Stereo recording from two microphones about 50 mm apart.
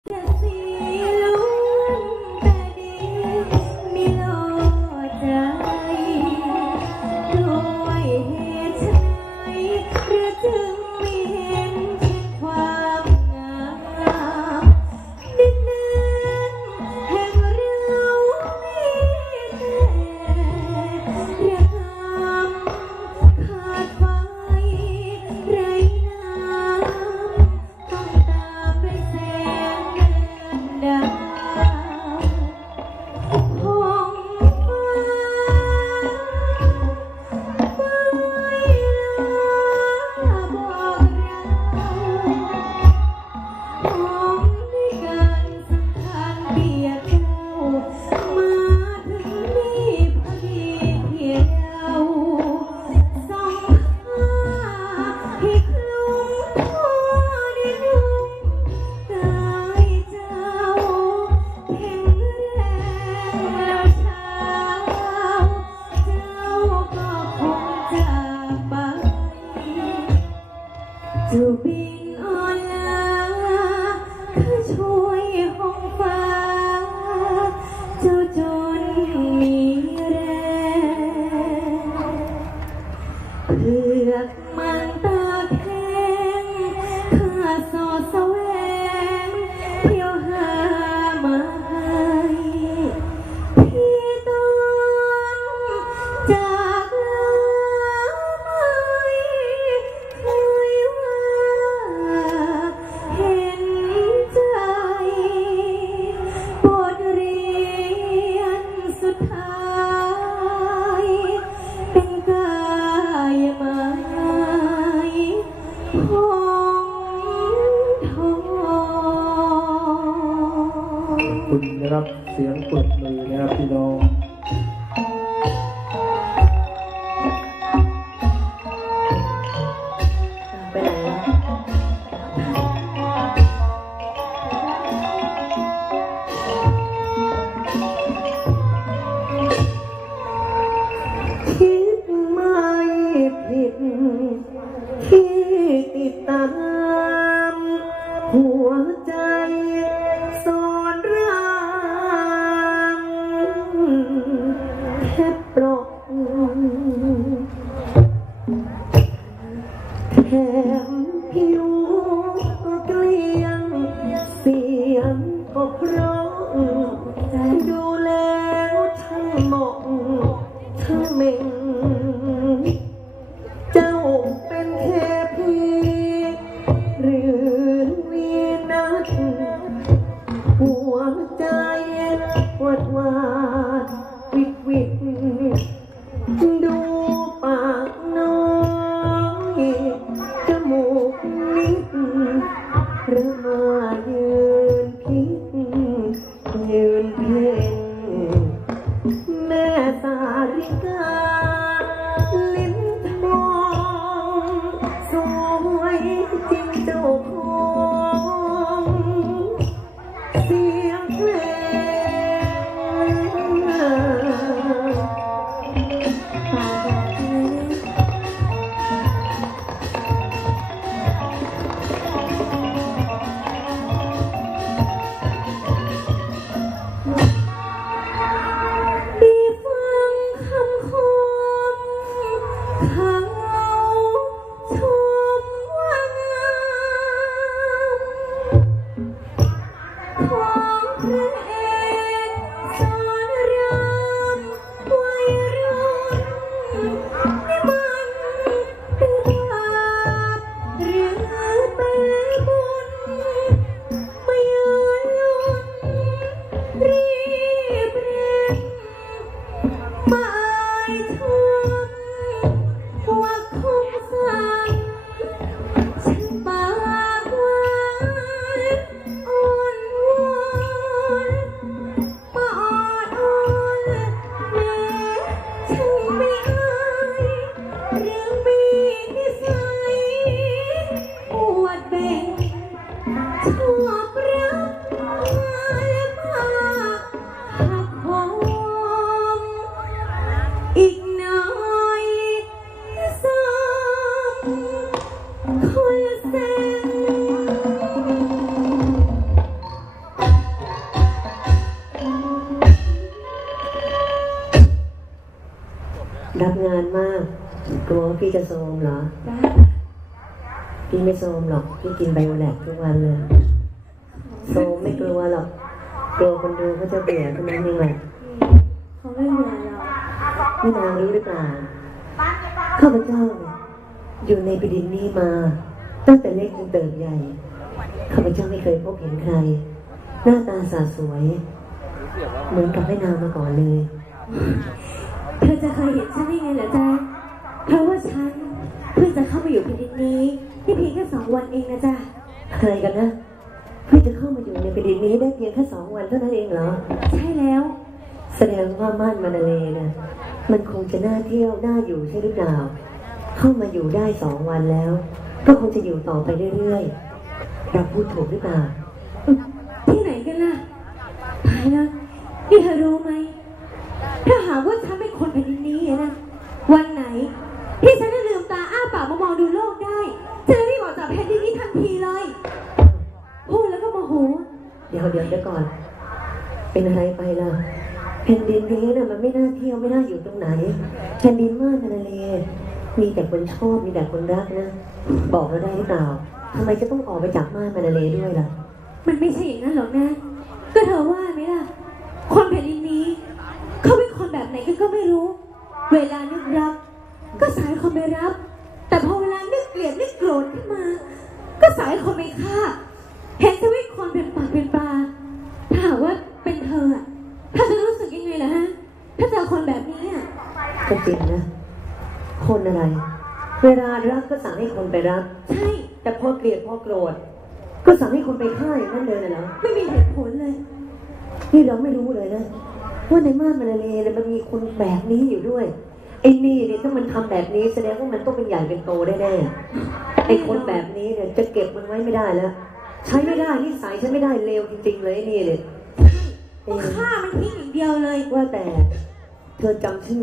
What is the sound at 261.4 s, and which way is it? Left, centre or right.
Music, right.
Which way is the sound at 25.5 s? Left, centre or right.
Right.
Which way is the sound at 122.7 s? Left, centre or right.
Right.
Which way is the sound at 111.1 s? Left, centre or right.
Left.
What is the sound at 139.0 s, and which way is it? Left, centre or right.
Music, right.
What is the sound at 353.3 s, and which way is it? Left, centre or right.
A woman's voice, right.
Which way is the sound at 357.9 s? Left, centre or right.
Left.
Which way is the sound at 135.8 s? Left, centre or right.
Right.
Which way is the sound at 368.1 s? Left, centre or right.
Right.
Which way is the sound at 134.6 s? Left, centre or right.
Right.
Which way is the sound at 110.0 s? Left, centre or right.
Left.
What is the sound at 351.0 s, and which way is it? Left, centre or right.
Speech, right.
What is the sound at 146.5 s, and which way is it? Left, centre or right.
French horn, right.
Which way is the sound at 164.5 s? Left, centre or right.
Left.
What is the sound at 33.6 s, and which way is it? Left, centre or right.
Music, right.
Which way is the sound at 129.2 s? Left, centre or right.
Right.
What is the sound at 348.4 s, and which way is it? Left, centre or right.
A woman's voice, right.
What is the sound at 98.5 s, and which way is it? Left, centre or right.
Music, right.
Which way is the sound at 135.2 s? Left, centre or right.
Right.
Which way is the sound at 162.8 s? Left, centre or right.
Right.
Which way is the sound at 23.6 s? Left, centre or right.
Right.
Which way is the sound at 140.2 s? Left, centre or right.
Right.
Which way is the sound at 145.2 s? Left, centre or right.
Right.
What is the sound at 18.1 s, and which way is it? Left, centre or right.
Music, right.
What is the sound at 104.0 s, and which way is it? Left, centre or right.
Music, right.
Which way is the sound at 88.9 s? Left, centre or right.
Right.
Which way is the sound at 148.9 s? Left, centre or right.
Right.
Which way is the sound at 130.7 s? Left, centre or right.
Right.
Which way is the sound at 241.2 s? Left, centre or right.
Left.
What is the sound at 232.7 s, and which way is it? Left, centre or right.
Female singing, right.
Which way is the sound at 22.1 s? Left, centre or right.
Right.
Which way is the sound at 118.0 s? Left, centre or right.
Right.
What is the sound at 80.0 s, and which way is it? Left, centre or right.
Music, right.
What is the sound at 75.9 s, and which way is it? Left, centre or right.
Female singing, right.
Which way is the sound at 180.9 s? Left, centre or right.
Right.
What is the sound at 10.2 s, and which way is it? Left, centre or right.
Music, right.